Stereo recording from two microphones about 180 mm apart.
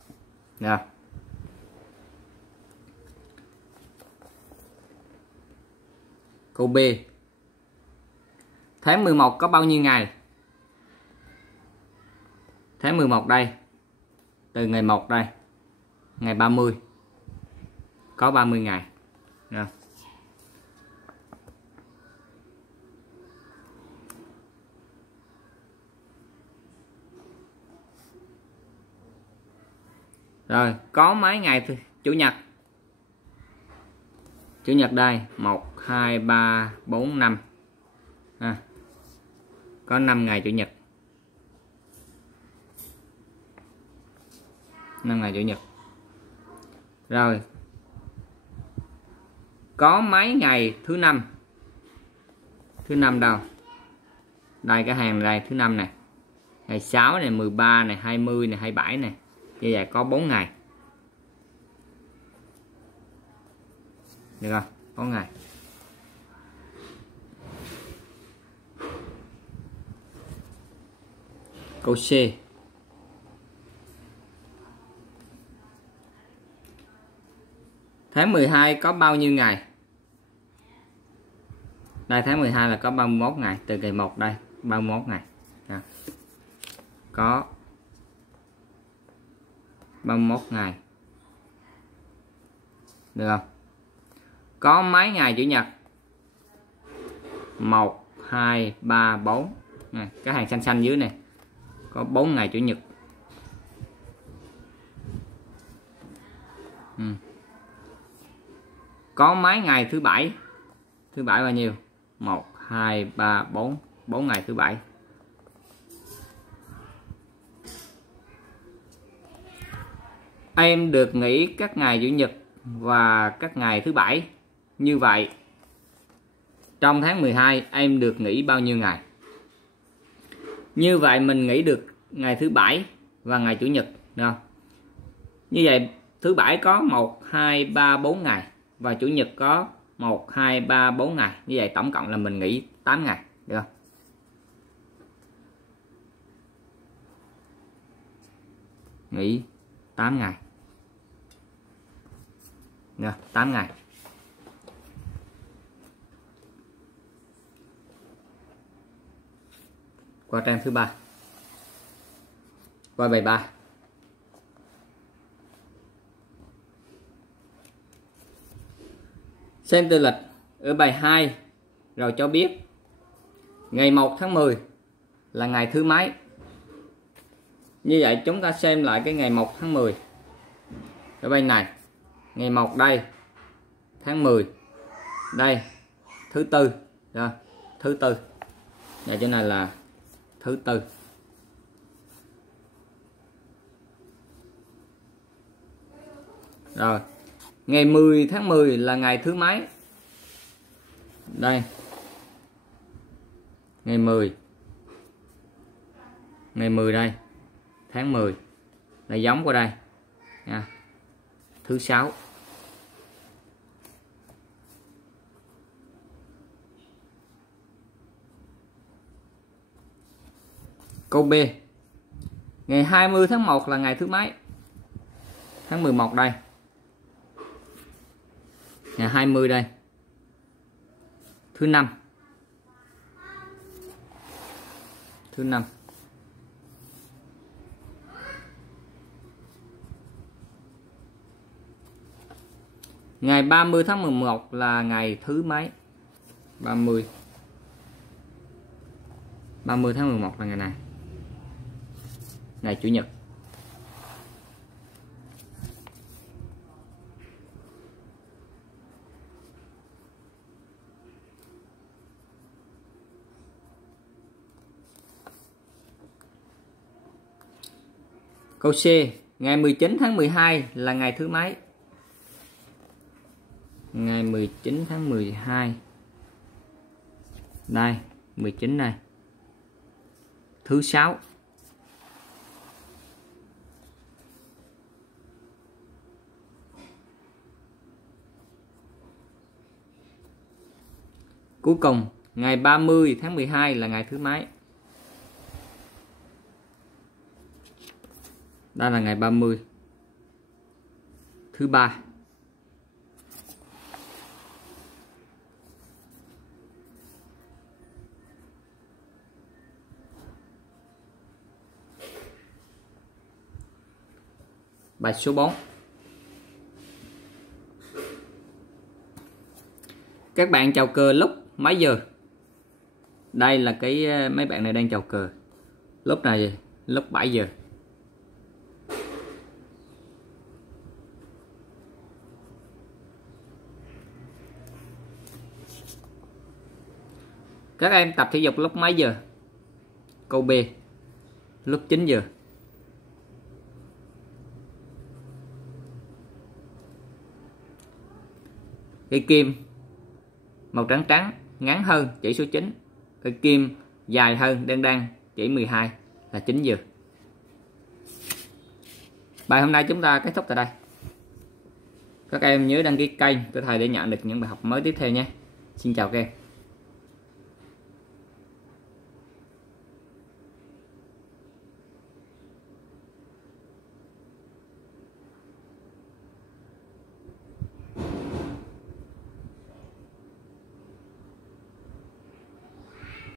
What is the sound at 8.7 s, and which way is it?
Speech, 20° left (ahead or behind).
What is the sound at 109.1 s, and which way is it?
Speech, 25° left (ahead or behind).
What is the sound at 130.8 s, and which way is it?
Speech, 40° left (ahead or behind).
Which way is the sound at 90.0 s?
30° left (ahead or behind).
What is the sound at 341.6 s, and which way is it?
Speech, 25° left (ahead or behind).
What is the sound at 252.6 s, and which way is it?
Speech, 30° left (ahead or behind).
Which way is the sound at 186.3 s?
25° left (ahead or behind).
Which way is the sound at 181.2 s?
25° left (ahead or behind).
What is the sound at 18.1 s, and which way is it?
A man's voice, 30° left (ahead or behind).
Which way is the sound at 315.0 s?
20° left (ahead or behind).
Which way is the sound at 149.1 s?
30° left (ahead or behind).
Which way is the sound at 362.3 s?
20° left (ahead or behind).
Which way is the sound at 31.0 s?
40° left (ahead or behind).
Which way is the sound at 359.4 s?
20° left (ahead or behind).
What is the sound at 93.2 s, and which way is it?
Speech, 20° left (ahead or behind).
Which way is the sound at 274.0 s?
30° left (ahead or behind).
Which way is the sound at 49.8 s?
30° left (ahead or behind).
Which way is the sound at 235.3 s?
25° left (ahead or behind).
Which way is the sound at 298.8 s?
35° left (ahead or behind).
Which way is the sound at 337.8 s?
20° left (ahead or behind).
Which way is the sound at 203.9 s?
25° left (ahead or behind).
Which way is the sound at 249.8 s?
30° left (ahead or behind).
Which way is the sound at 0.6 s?
15° left (ahead or behind).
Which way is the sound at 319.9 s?
35° left (ahead or behind).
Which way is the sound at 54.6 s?
30° left (ahead or behind).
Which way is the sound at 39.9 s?
45° left (ahead or behind).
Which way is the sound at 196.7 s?
30° left (ahead or behind).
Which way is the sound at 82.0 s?
30° left (ahead or behind).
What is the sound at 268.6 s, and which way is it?
Speech, 25° left (ahead or behind).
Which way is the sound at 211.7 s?
30° left (ahead or behind).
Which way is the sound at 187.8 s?
25° left (ahead or behind).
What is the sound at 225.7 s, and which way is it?
Speech, 25° left (ahead or behind).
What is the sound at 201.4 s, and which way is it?
Speech, 30° left (ahead or behind).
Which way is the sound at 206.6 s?
35° left (ahead or behind).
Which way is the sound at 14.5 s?
30° left (ahead or behind).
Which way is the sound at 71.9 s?
35° left (ahead or behind).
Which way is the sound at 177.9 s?
30° left (ahead or behind).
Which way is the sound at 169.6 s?
25° left (ahead or behind).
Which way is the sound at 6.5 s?
20° left (ahead or behind).